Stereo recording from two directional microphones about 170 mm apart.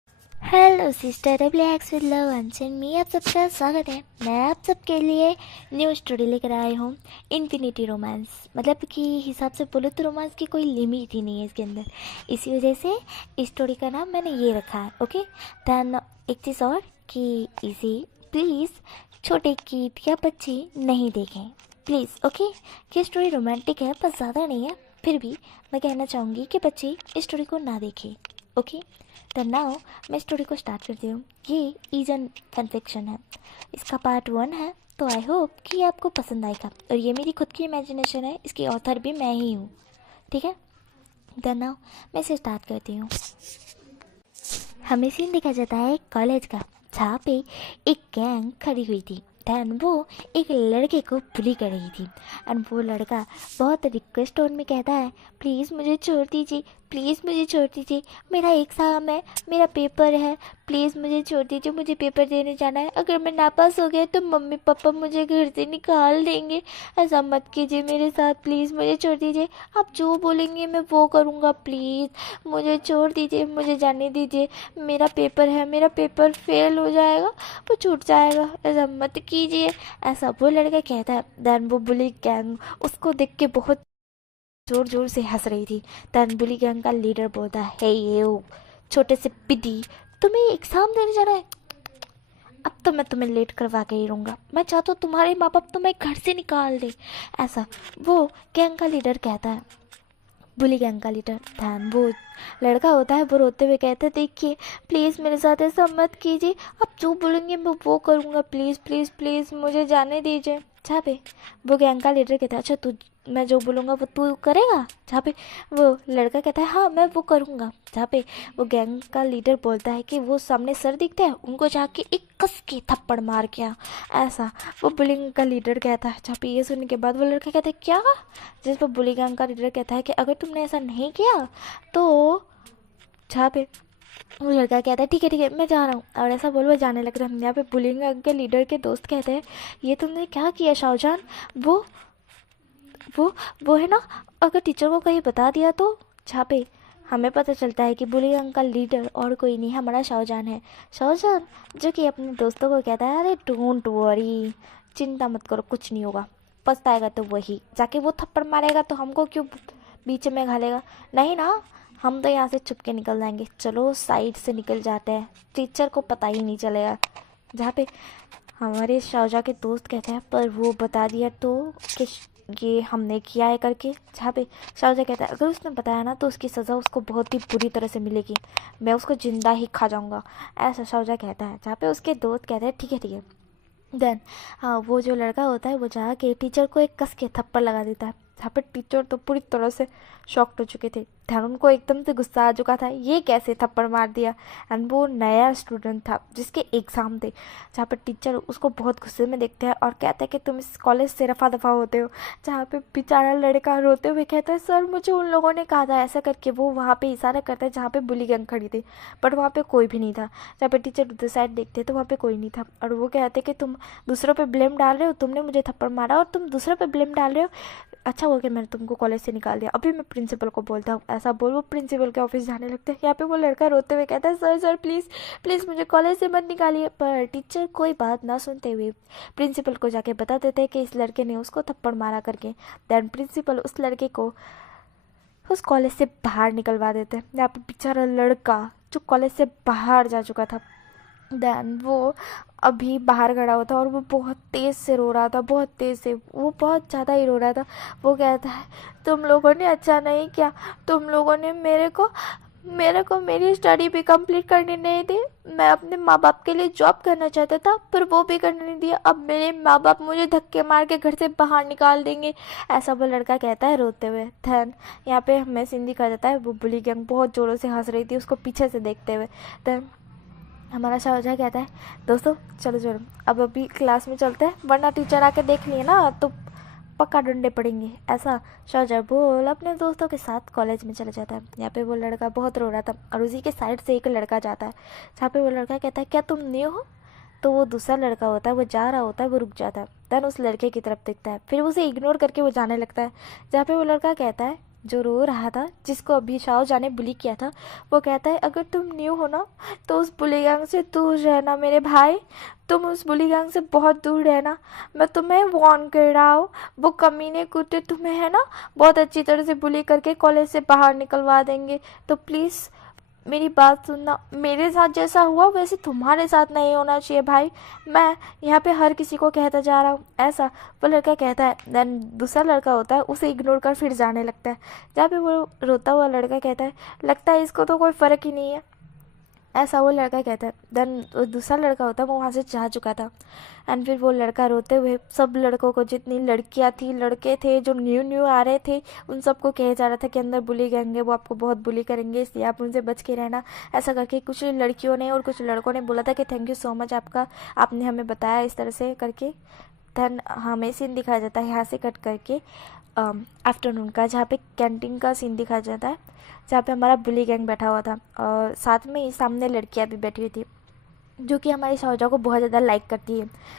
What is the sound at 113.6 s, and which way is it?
Speech, 55° left (ahead or behind).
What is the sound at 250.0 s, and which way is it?
Speech, 30° left (ahead or behind).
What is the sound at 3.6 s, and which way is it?
A woman's voice, 55° left (ahead or behind).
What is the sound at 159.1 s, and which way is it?
A woman's voice, 45° left (ahead or behind).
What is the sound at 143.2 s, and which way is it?
A woman's voice, 50° left (ahead or behind).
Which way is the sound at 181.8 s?
30° left (ahead or behind).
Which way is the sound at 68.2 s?
45° left (ahead or behind).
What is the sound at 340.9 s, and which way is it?
A woman's voice, 35° left (ahead or behind).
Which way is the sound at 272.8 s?
35° left (ahead or behind).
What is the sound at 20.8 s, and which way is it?
Speech, 35° left (ahead or behind).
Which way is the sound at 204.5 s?
30° left (ahead or behind).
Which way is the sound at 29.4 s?
40° left (ahead or behind).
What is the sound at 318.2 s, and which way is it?
A woman's voice, 30° left (ahead or behind).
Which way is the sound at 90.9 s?
50° left (ahead or behind).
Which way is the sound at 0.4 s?
50° left (ahead or behind).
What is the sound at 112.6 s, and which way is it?
A woman's voice, 60° left (ahead or behind).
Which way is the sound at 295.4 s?
30° left (ahead or behind).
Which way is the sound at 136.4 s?
45° left (ahead or behind).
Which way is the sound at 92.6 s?
50° left (ahead or behind).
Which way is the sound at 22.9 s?
40° left (ahead or behind).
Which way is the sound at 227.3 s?
30° left (ahead or behind).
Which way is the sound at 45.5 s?
45° left (ahead or behind).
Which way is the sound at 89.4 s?
60° left (ahead or behind).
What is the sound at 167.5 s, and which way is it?
A woman's voice, 50° left (ahead or behind).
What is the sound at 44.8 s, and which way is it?
Speech, 45° left (ahead or behind).